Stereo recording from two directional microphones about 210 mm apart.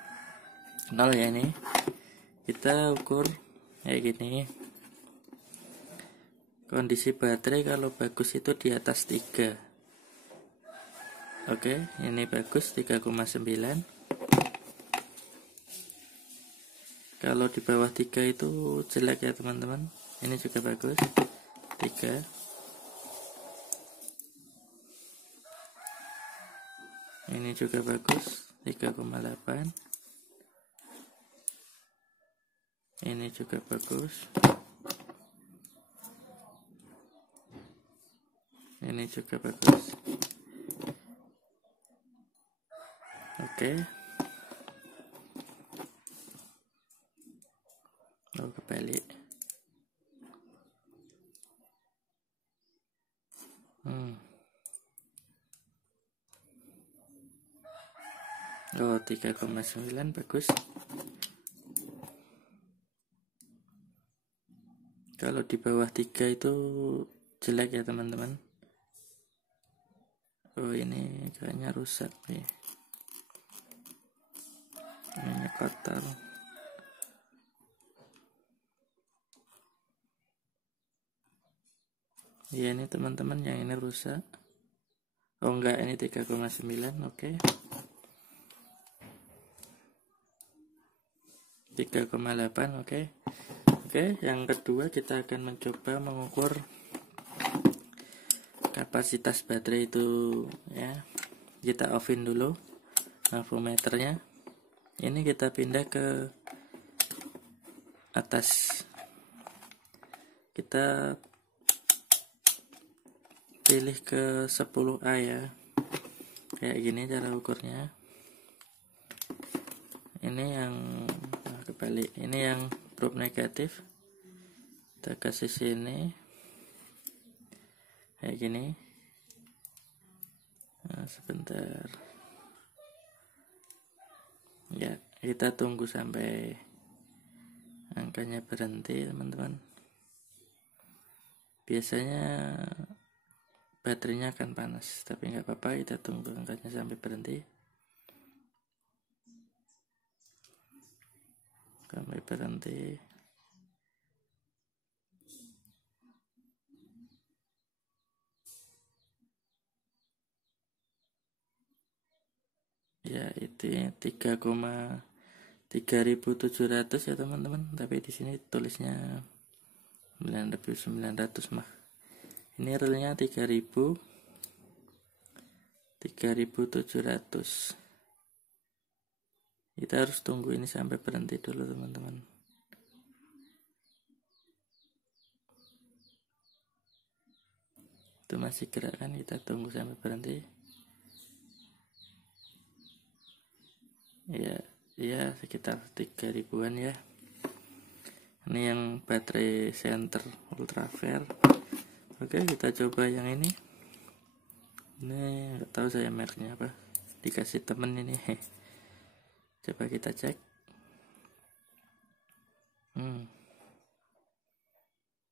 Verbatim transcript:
nol ya ini. Kita ukur kayak gini. Kondisi baterai kalau bagus itu di atas tiga. Oke, ini bagus tiga koma sembilan. Kalau di bawah tiga itu jelek ya teman-teman. Ini juga bagus tiga. Ini juga bagus tiga koma delapan. Ini juga bagus. Ini juga bagus. Oke. Oh, kebalik. Hmm. Oh, tiga koma sembilan bagus. Kalau di bawah tiga itu jelek ya teman-teman. Oh, ini kayaknya rusak nih. Ini kotor. Ya ini teman-teman, yang ini rusak. Oh enggak, ini tiga koma sembilan. Oke. tiga koma delapan. Oke. Oke, yang kedua kita akan mencoba mengukur kapasitas baterai itu ya. Kita offin dulu avometernya. Ini kita pindah ke atas. Kita pilih ke sepuluh A ya. Kayak gini cara ukurnya. Ini yang nah, kebalik. Ini yang probe negatif. Kita kasih sini kayak gini. Nah, sebentar ya, kita tunggu sampai angkanya berhenti teman-teman. Biasanya baterainya akan panas, tapi nggak apa-apa, kita tunggu angkanya sampai berhenti. Sampai berhenti. Ya, itu tiga koma tiga ribu tujuh ratus ya teman-teman, tapi di sini tulisnya sembilan ribu sembilan ratus mah. Ini realnya tiga ribu tujuh ratus. Kita harus tunggu ini sampai berhenti dulu teman-teman. Itu masih gerak kan, kita tunggu sampai berhenti. Ya, ya sekitar tiga ribuan ya. Ini yang baterai center ultrafair. Oke, kita coba yang ini. Ini nggak tahu saya mereknya apa. Dikasih temen ini. Coba kita cek. Hmm.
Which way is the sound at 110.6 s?
45° right (ahead or behind).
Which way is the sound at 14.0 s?
5° left (ahead or behind).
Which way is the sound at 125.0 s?
45° right (ahead or behind).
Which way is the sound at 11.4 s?
45° right (ahead or behind).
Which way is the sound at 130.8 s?
50° right (ahead or behind).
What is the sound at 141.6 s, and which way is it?
Speech, 45° right (ahead or behind).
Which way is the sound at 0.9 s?
40° right (ahead or behind).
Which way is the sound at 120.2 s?
45° right (ahead or behind).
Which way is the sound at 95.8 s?
40° right (ahead or behind).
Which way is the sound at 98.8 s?
45° right (ahead or behind).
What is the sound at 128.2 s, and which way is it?
Speech, 45° right (ahead or behind).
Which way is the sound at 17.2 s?
45° right (ahead or behind).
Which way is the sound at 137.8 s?
45° right (ahead or behind).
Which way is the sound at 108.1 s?
45° right (ahead or behind).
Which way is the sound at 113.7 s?
45° right (ahead or behind).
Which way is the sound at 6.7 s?
45° right (ahead or behind).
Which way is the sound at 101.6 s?
45° right (ahead or behind).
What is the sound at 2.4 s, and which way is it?
Speech, 45° right (ahead or behind).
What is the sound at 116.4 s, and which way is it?
Speech, 45° right (ahead or behind).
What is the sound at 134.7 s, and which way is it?
Speech, 45° right (ahead or behind).